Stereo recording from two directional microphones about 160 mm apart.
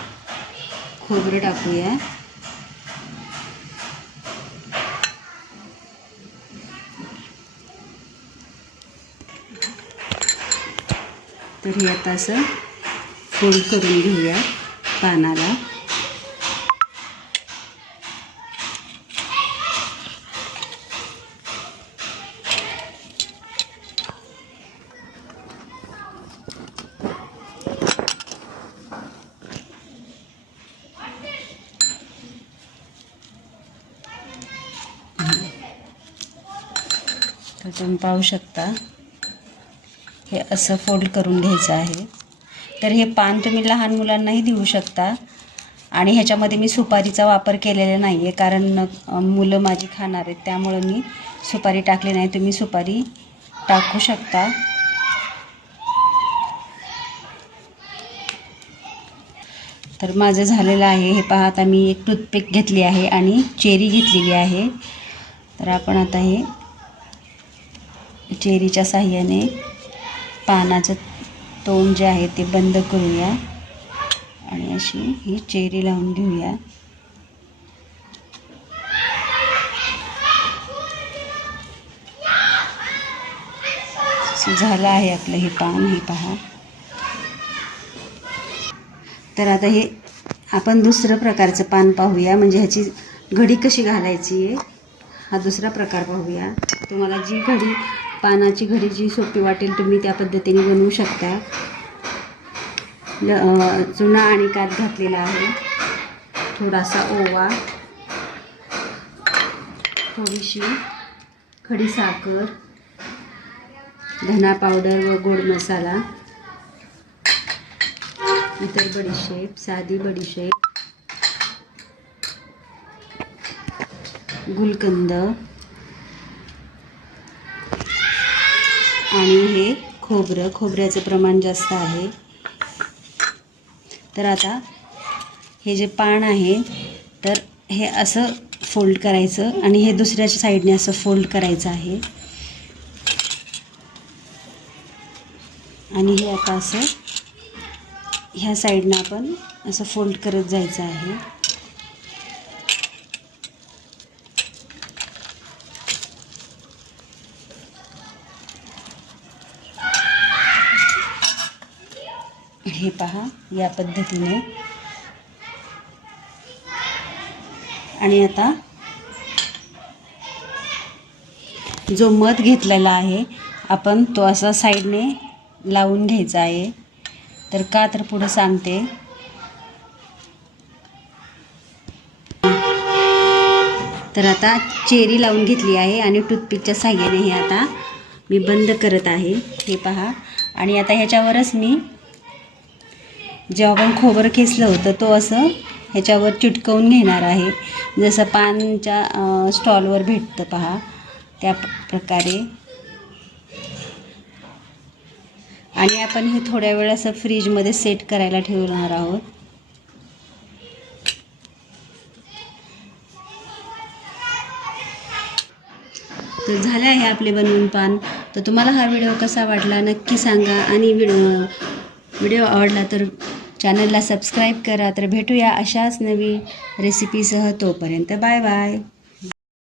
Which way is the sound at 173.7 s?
45° left (ahead or behind).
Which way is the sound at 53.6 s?
60° left (ahead or behind).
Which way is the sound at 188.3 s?
30° left (ahead or behind).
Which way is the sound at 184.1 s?
55° left (ahead or behind).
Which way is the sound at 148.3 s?
65° left (ahead or behind).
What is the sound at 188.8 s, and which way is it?
A woman's voice, 45° left (ahead or behind).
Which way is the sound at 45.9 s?
65° left (ahead or behind).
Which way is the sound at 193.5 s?
75° left (ahead or behind).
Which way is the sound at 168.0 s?
80° left.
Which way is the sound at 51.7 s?
60° left (ahead or behind).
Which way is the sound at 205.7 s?
55° left (ahead or behind).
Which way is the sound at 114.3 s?
60° left (ahead or behind).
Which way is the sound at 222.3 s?
65° left (ahead or behind).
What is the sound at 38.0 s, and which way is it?
A woman's voice, 65° left (ahead or behind).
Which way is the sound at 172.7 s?
30° left (ahead or behind).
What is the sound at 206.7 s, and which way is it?
A woman's voice, 60° left (ahead or behind).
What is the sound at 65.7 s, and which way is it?
Speech, 50° left (ahead or behind).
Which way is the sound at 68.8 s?
45° left (ahead or behind).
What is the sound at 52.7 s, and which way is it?
Speech, 50° left (ahead or behind).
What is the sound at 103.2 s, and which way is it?
Speech, 80° left.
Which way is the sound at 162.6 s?
65° left (ahead or behind).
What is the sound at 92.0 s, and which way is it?
Speech, 75° left (ahead or behind).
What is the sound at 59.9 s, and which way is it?
A woman's voice, 60° left (ahead or behind).